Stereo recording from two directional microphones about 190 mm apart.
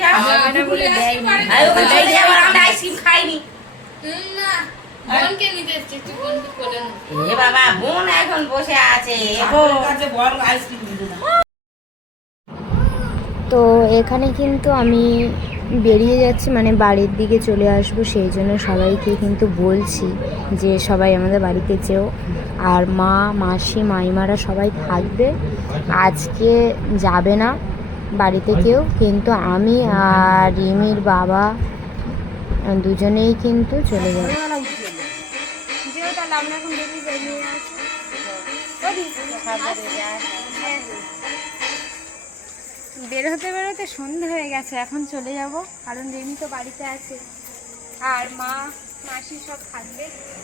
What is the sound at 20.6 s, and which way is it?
Speech, 20° left (ahead or behind).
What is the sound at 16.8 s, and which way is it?
Speech, 15° left (ahead or behind).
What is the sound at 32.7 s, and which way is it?
Speech, 15° left (ahead or behind).